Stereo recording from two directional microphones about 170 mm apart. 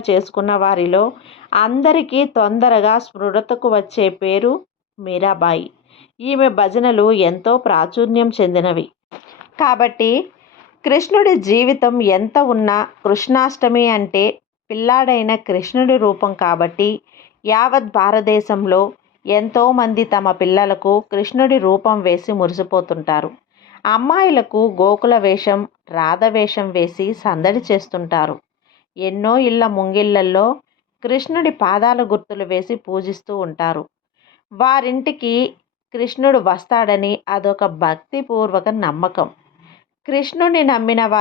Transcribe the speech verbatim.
చేసుకున్న వారిలో అందరికీ తొందరగా స్మృతికి వచ్చే పేరు మీరాబాయి. ఈమె భజనలు ఎంతో ప్రాచుర్యం చెందినవి. కాబట్టి కృష్ణుడి జీవితం ఎంత ఉన్నా కృష్ణాష్టమి అంటే పిల్లాడైన కృష్ణుడి రూపం కాబట్టి యావత్ భారతదేశంలో ఎంతోమంది తమ పిల్లలకు కృష్ణుడి రూపం వేసి మురిసిపోతుంటారు. అమ్మాయిలకు గోకుల వేషం, రాధ వేషం వేసి సందడి చేస్తుంటారు. ఎన్నో ఇళ్ల ముంగిళ్లల్లో కృష్ణుడి పాదాల గుర్తులు వేసి పూజిస్తూ ఉంటారు. వారింటికి కృష్ణుడు వస్తాడని అదొక భక్తిపూర్వక నమ్మకం. కృష్ణుడిని నమ్మిన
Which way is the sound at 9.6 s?
20° left (ahead or behind).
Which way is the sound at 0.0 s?
40° left (ahead or behind).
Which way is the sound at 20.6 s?
20° left (ahead or behind).